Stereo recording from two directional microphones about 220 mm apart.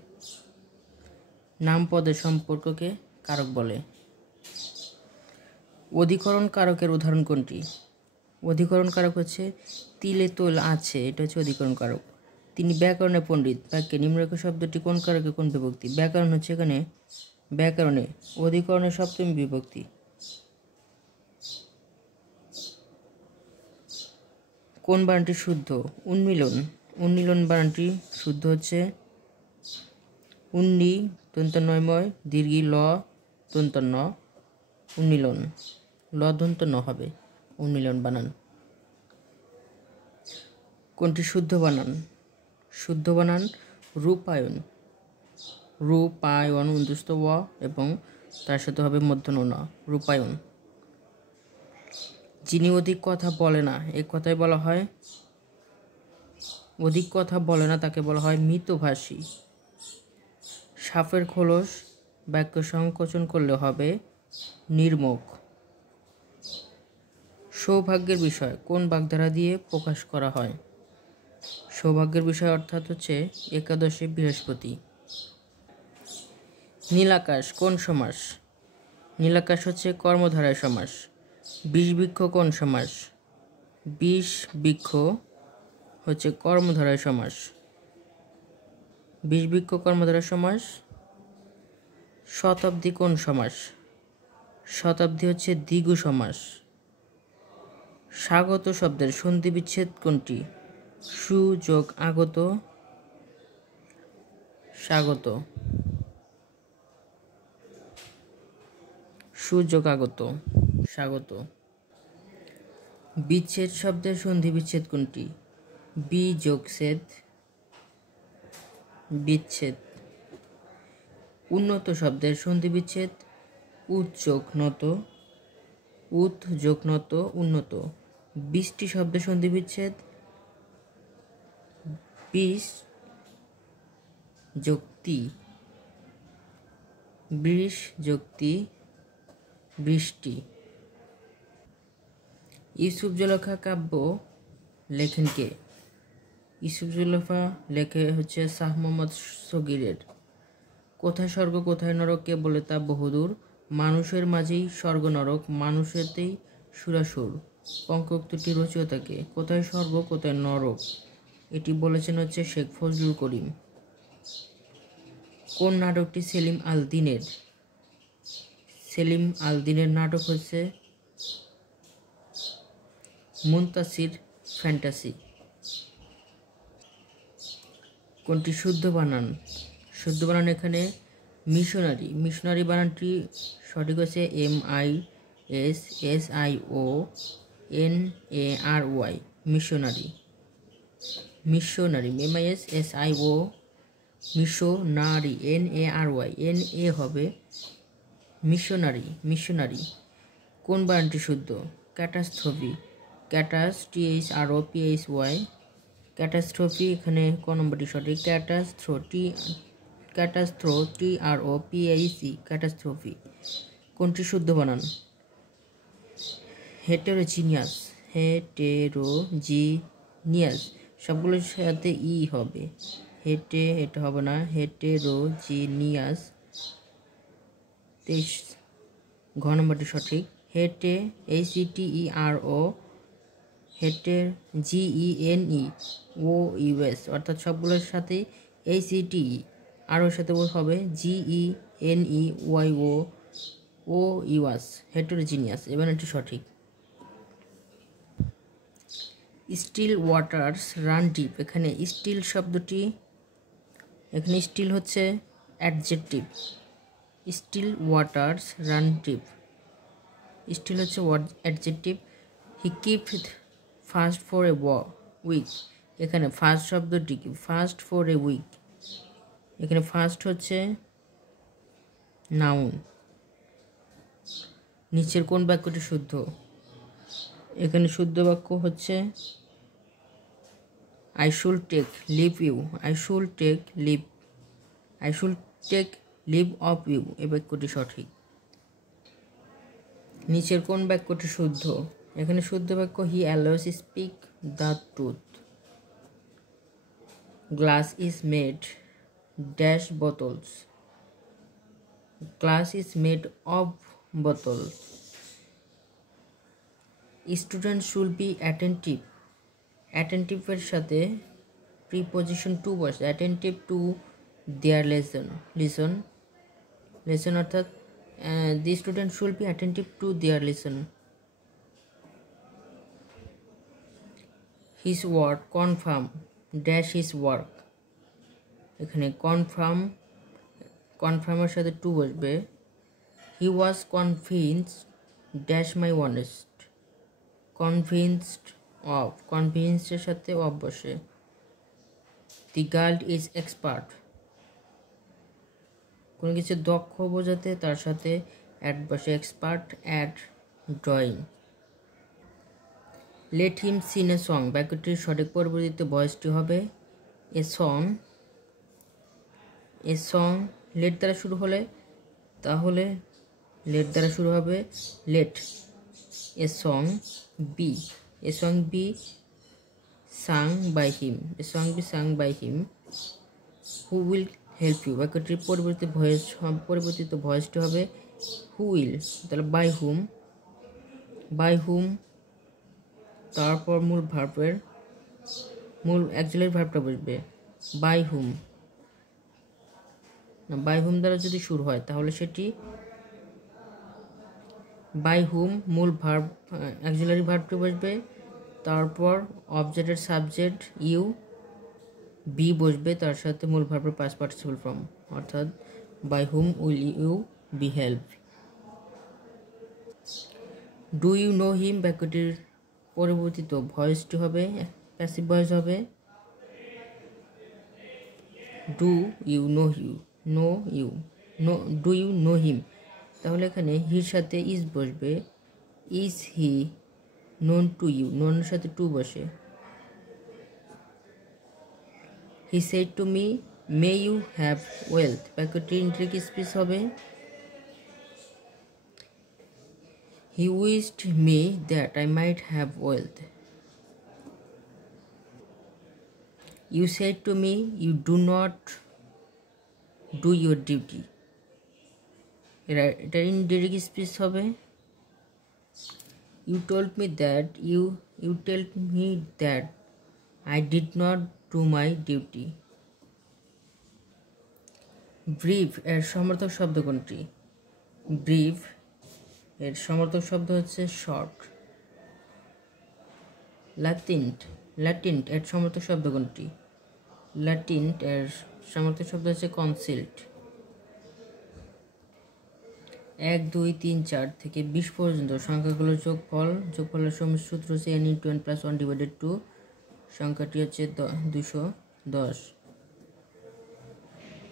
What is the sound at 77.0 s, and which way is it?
Speech, 50° right (ahead or behind).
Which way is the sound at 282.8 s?
45° right (ahead or behind).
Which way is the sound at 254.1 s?
35° right (ahead or behind).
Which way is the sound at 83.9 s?
50° right (ahead or behind).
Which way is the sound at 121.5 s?
45° right (ahead or behind).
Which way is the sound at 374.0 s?
40° right (ahead or behind).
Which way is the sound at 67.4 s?
40° right (ahead or behind).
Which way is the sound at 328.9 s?
40° right (ahead or behind).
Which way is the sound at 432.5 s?
40° right (ahead or behind).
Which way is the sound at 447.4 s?
45° right (ahead or behind).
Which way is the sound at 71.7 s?
40° right (ahead or behind).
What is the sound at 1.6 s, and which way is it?
Speech, 40° right (ahead or behind).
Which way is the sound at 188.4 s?
40° right (ahead or behind).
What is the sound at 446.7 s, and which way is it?
Speech, 40° right (ahead or behind).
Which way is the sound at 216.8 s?
40° right (ahead or behind).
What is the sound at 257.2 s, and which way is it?
Speech, 45° right (ahead or behind).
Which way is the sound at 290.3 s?
45° right (ahead or behind).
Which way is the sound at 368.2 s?
40° right (ahead or behind).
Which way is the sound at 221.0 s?
45° right (ahead or behind).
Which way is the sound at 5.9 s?
40° right (ahead or behind).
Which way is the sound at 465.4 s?
45° right (ahead or behind).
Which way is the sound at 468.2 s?
40° right (ahead or behind).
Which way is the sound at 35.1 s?
45° right (ahead or behind).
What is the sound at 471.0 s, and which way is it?
Speech, 45° right (ahead or behind).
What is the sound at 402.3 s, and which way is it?
Speech, 40° right (ahead or behind).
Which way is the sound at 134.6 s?
40° right (ahead or behind).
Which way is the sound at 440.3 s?
40° right (ahead or behind).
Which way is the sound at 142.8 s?
40° right (ahead or behind).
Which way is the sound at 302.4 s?
45° right (ahead or behind).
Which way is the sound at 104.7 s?
45° right (ahead or behind).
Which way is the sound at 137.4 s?
45° right (ahead or behind).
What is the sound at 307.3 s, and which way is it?
Speech, 40° right (ahead or behind).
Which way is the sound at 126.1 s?
45° right (ahead or behind).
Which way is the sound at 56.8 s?
45° right (ahead or behind).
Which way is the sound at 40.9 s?
45° right (ahead or behind).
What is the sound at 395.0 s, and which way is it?
Speech, 40° right (ahead or behind).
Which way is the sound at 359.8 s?
40° right (ahead or behind).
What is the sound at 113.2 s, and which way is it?
Speech, 45° right (ahead or behind).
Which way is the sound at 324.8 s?
45° right (ahead or behind).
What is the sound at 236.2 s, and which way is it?
Speech, 45° right (ahead or behind).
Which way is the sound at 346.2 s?
40° right (ahead or behind).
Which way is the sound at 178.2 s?
45° right (ahead or behind).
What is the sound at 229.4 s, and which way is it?
Speech, 45° right (ahead or behind).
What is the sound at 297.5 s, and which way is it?
Speech, 45° right (ahead or behind).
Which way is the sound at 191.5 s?
45° right (ahead or behind).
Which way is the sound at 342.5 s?
40° right (ahead or behind).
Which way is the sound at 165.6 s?
40° right (ahead or behind).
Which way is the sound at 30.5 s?
40° right (ahead or behind).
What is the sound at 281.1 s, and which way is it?
A woman's voice, 45° right (ahead or behind).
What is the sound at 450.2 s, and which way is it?
Speech, 40° right (ahead or behind).